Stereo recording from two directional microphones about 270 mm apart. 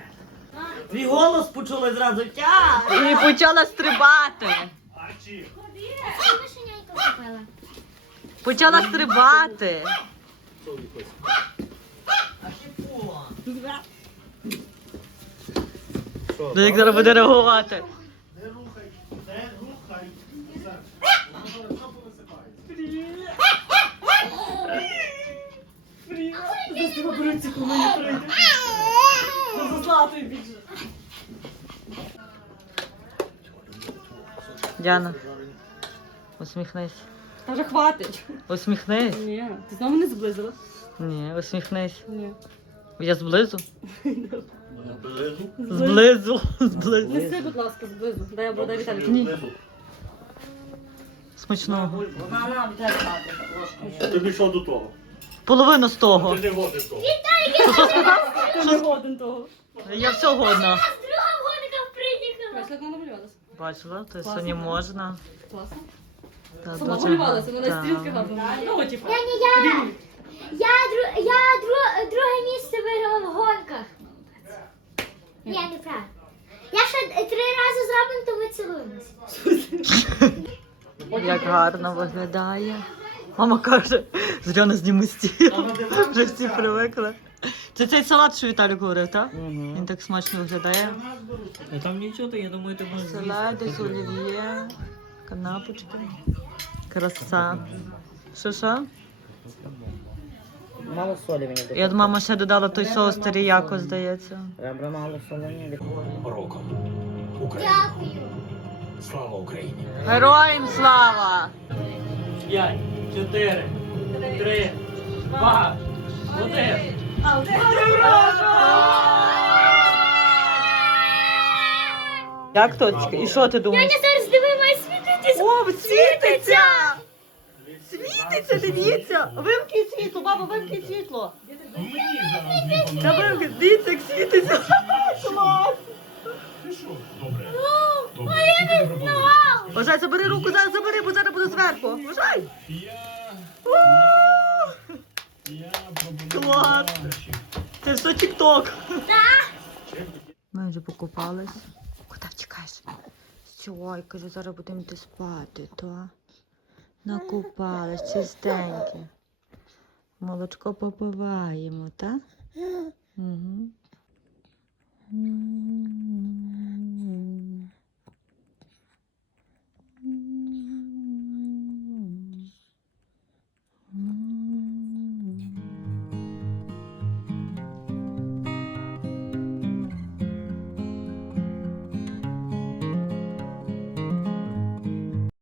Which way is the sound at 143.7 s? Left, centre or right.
Centre.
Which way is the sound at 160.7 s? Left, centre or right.
Left.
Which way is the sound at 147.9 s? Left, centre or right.
Centre.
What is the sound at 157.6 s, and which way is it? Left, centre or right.
Speech, centre.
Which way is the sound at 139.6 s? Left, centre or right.
Centre.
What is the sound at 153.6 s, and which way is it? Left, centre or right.
Speech, centre.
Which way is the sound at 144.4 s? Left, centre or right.
Centre.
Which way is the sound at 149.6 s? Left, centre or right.
Centre.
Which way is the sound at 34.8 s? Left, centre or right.
Centre.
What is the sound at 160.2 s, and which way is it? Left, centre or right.
Speech, centre.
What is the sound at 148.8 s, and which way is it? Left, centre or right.
A child's voice, centre.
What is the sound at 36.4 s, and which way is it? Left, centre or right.
Speech, centre.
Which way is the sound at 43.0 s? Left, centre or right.
Centre.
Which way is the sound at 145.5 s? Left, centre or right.
Centre.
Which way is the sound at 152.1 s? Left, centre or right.
Centre.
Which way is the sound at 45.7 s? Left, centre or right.
Centre.